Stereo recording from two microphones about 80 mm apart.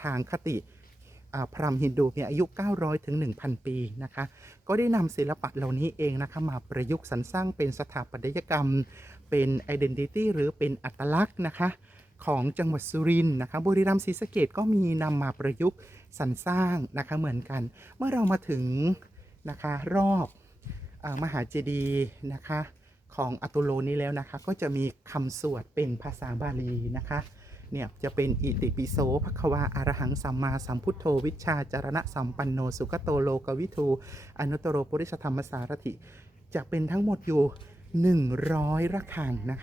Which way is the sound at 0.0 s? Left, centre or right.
Right.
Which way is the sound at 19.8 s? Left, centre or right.
Right.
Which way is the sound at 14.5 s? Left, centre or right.
Right.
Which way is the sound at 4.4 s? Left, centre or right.
Right.